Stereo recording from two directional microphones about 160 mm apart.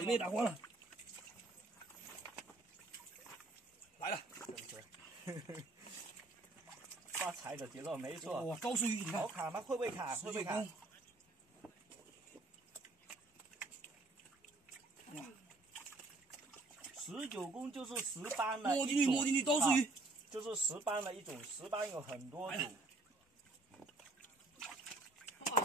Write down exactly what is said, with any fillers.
给你打光了，来了，发财的节奏没错。哇，高速鱼，你看，好卡吗？会不会卡？会不会卡？哇，十九公就是石斑的，摸进去，摸进去，高速鱼，就是石斑的一种，石斑有很多种。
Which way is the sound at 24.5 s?
5° left (ahead or behind).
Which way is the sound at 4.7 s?
20° right (ahead or behind).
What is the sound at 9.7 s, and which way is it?
Speech, 20° right (ahead or behind).